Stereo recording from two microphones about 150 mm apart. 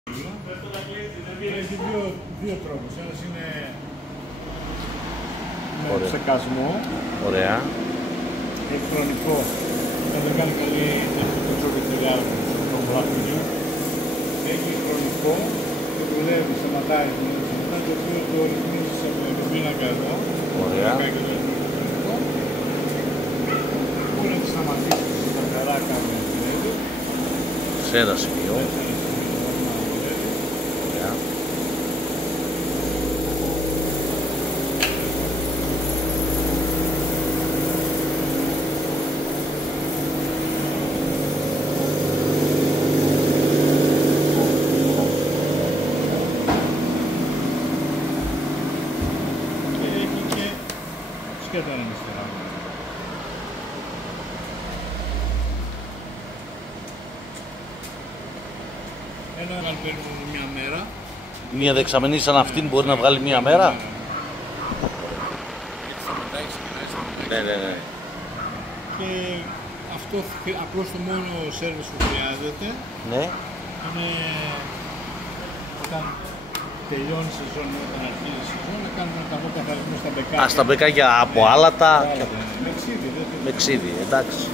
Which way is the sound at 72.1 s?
55° right (ahead or behind).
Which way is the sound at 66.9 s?
5° right (ahead or behind).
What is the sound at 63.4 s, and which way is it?
Speech, 10° right (ahead or behind).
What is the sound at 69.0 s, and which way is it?
Speech, 65° right (ahead or behind).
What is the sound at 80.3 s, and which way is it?
Speech, 5° right (ahead or behind).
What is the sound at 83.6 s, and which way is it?
Speech, 5° right (ahead or behind).